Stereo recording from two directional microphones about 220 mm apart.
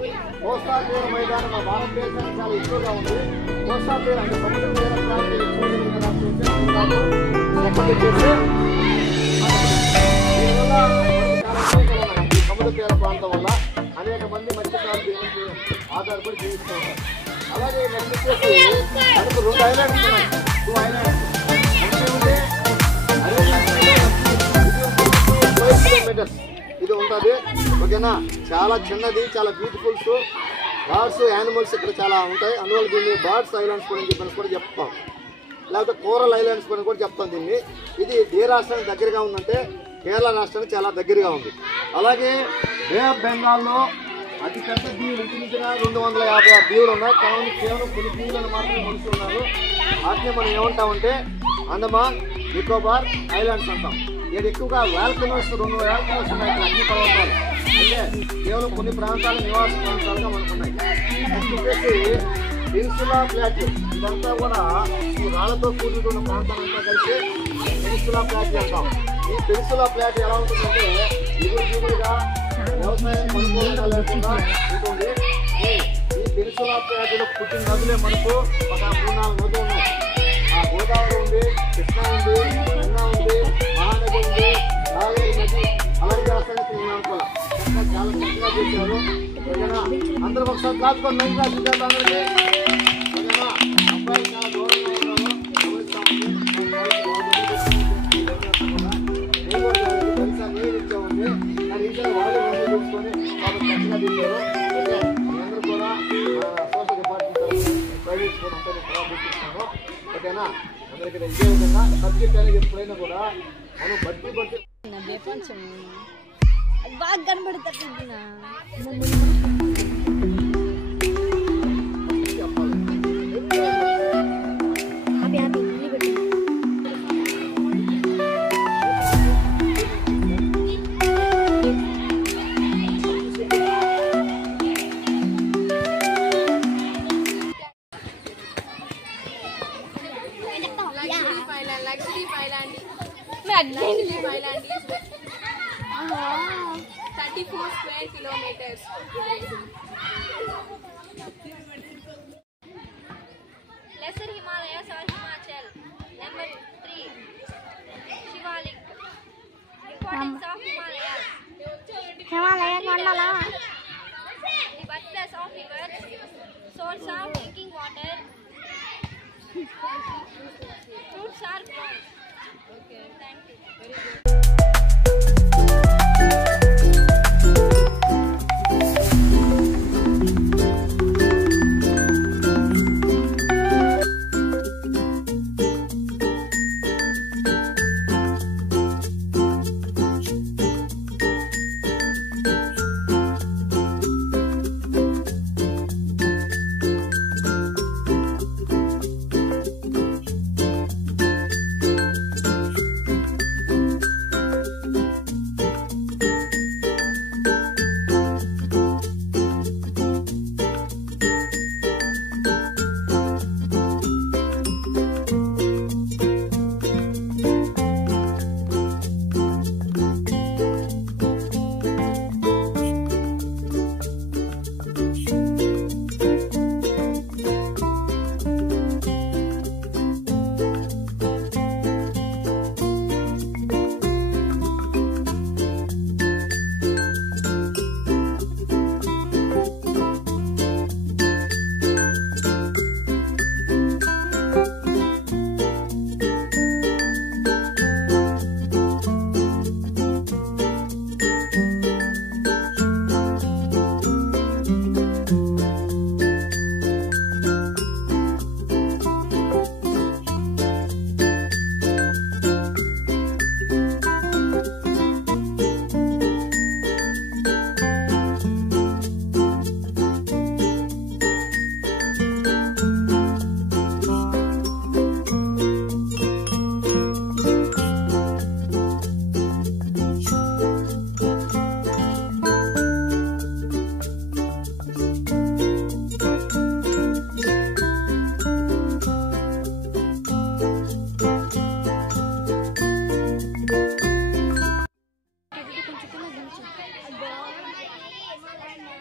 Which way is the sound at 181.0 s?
5° left (ahead or behind).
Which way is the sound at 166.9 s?
5° right (ahead or behind).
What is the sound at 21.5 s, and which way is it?
Music, centre (ahead or behind).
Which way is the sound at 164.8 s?
5° right (ahead or behind).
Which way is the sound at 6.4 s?
Centre (ahead or behind).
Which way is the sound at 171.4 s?
5° right (ahead or behind).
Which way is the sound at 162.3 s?
30° right (ahead or behind).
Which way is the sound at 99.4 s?
Centre (ahead or behind).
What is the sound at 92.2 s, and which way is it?
Music, 15° right (ahead or behind).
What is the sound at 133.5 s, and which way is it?
Music, centre (ahead or behind).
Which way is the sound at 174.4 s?
Centre (ahead or behind).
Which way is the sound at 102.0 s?
Centre (ahead or behind).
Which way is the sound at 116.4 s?
Centre (ahead or behind).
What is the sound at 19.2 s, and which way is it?
Speech, centre (ahead or behind).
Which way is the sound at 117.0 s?
25° right (ahead or behind).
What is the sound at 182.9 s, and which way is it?
Music, centre (ahead or behind).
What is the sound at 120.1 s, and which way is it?
Music, centre (ahead or behind).